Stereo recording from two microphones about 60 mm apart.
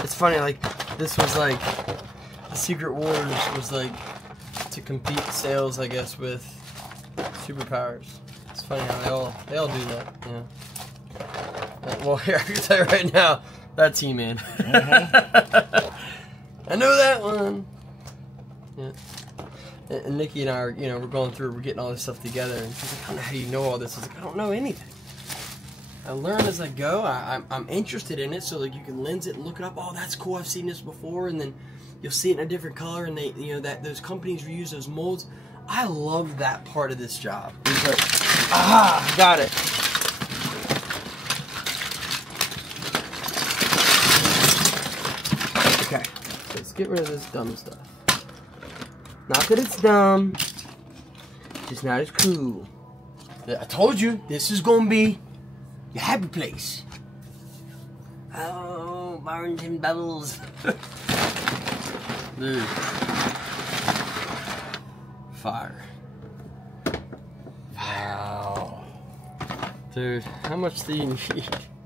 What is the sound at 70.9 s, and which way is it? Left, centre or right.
Chopping, right.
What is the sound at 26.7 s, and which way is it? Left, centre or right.
Speech, centre.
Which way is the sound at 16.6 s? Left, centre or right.
Centre.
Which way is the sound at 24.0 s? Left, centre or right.
Centre.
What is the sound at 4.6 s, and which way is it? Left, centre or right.
Speech, centre.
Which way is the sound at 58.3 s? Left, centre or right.
Centre.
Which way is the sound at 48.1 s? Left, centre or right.
Centre.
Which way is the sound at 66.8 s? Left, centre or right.
Left.